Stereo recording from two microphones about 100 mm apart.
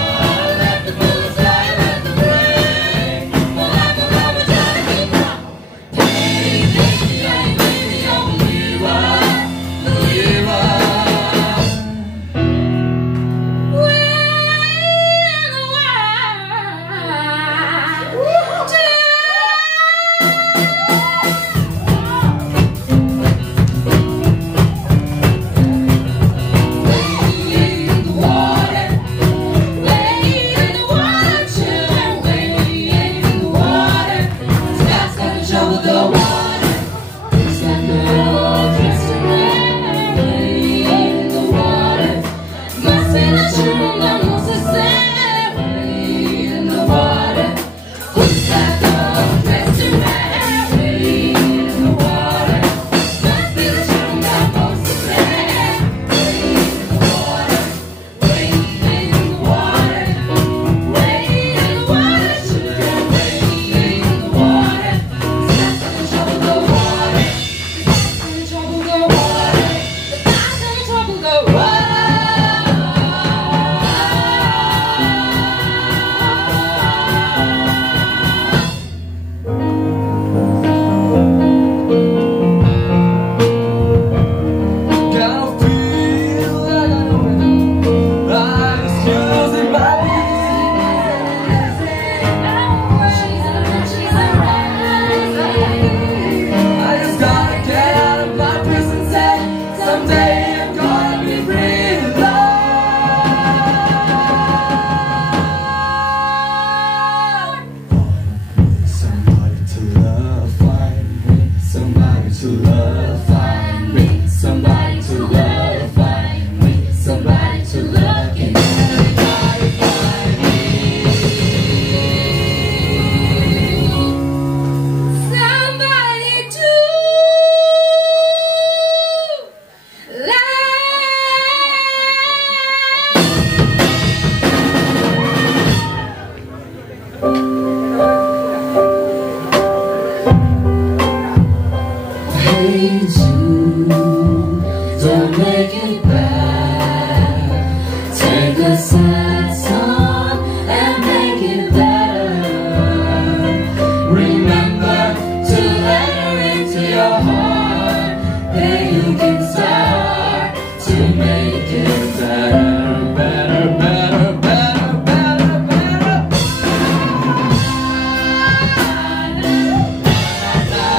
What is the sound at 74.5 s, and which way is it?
Music, 30° right (ahead or behind).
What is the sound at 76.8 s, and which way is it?
Music, 30° right (ahead or behind).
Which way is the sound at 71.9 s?
30° right (ahead or behind).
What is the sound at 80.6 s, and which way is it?
Music, 5° left (ahead or behind).